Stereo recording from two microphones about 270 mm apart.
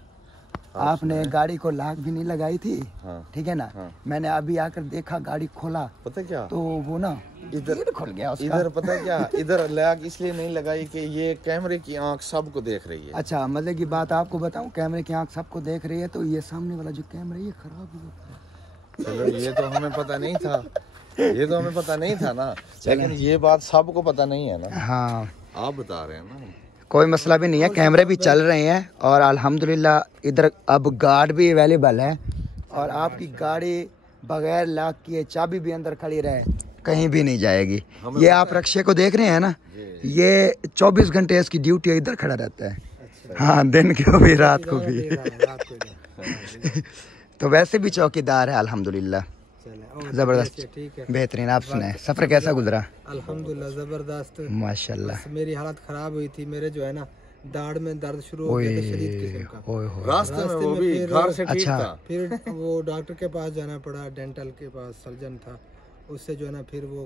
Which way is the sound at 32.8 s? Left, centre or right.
Centre.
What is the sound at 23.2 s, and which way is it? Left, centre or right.
A man's voice, left.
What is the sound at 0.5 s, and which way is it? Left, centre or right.
Speech, centre.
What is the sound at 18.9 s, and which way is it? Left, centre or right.
Speech, centre.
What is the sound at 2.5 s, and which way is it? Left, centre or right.
Speech, centre.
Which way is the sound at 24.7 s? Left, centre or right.
Centre.